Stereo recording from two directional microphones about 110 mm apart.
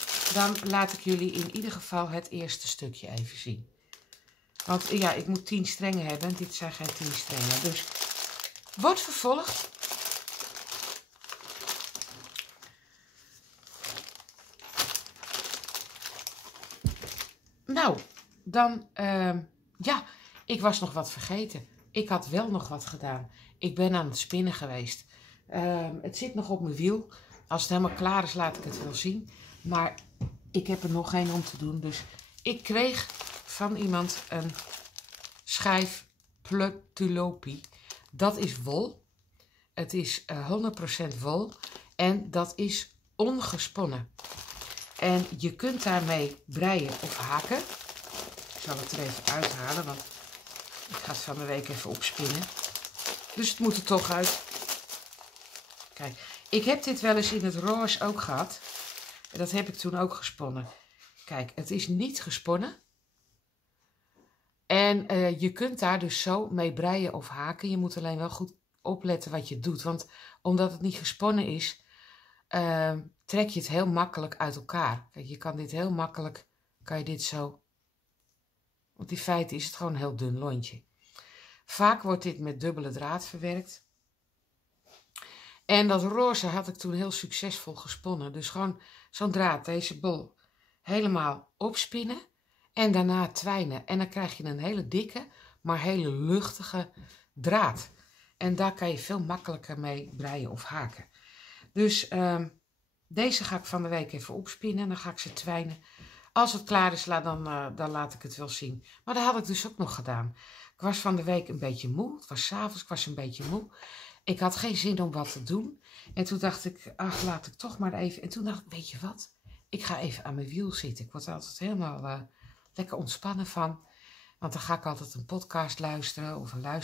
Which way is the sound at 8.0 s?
10° left (ahead or behind).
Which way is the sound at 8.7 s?
5° left (ahead or behind).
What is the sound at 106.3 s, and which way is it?
Speech, 5° left (ahead or behind).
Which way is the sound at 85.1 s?
5° left (ahead or behind).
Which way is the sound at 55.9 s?
5° left (ahead or behind).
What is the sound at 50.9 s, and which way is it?
Speech, 5° left (ahead or behind).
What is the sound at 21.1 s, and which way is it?
Speech, 10° left (ahead or behind).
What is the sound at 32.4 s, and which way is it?
Speech, 20° left (ahead or behind).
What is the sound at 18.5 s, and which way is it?
Speech, 5° left (ahead or behind).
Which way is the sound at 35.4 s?
5° left (ahead or behind).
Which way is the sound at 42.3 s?
5° left (ahead or behind).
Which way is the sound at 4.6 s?
Centre (ahead or behind).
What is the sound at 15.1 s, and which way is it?
Crumpling, 5° left (ahead or behind).